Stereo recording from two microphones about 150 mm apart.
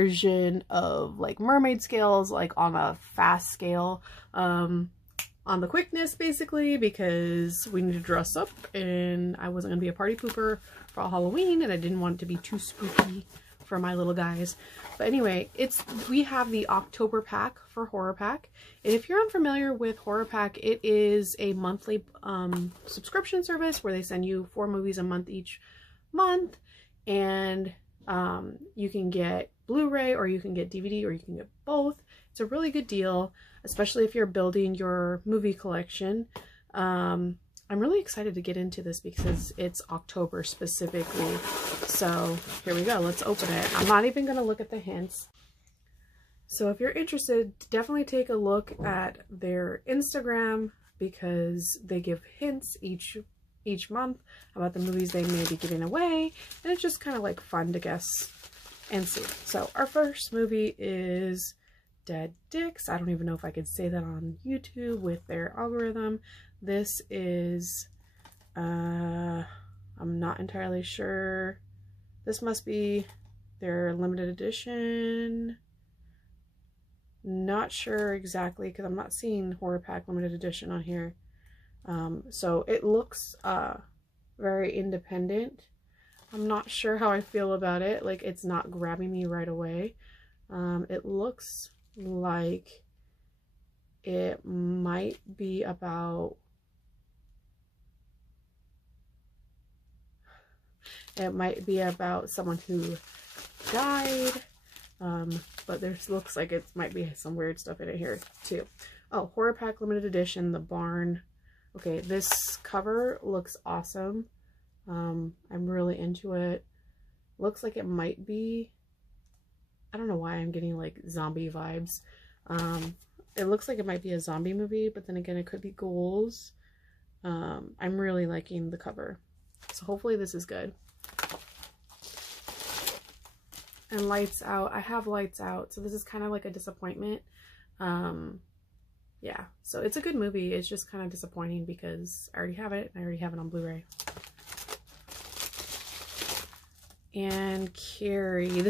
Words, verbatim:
version of like mermaid scales, like on a fast scale, um, on the quickness basically, because we need to dress up and I wasn't gonna be a party pooper for Halloween and I didn't want it to be too spooky for my little guys. But anyway, it's we have the October pack for Horror Pack, and if you're unfamiliar with Horror Pack, it is a monthly um, subscription service where they send you four movies a month each month, and um, you can get Blu-ray or you can get D V D or you can get both. It's a really good deal, especially if you're building your movie collection. Um, I'm really excited to get into this because it's October specifically. So here we go. Let's open it. I'm not even going to look at the hints. So if you're interested, definitely take a look at their Instagram because they give hints each each month about the movies they may be giving away. And it's just kind of like fun to guess and see. So our first movie is Dead Dicks. I don't even know if I could say that on YouTube with their algorithm. This is, uh, I'm not entirely sure. This must be their limited edition. Not sure exactly because I'm not seeing Horror Pack limited edition on here. Um, so it looks uh, very independent. I'm not sure how I feel about it. Like, it's not grabbing me right away. Um, it looks like it might be about It might be about someone who died, um, but there looks like it might be some weird stuff in it here too. Oh, Horror Pack limited edition, The Barn. Okay, this cover looks awesome. Um, I'm really into it. Looks like it might be, I don't know why I'm getting like zombie vibes. Um, it looks like it might be a zombie movie, but then again, it could be ghouls. Um, I'm really liking the cover. So hopefully this is good. And Lights Out. I have Lights Out, so this is kind of like a disappointment. Um, yeah, so it's a good movie. It's just kind of disappointing because I already have it. I already have it on Blu-ray. And Carrie. This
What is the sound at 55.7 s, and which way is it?
Speech, 5° left (ahead or behind).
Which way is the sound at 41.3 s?
20° left (ahead or behind).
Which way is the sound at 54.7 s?
20° left (ahead or behind).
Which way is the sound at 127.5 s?
Centre (ahead or behind).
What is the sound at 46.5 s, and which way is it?
Speech, 15° left (ahead or behind).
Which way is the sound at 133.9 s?
15° left (ahead or behind).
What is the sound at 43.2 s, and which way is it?
Speech, 5° left (ahead or behind).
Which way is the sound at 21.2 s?
Centre (ahead or behind).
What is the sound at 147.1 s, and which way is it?
Speech, centre (ahead or behind).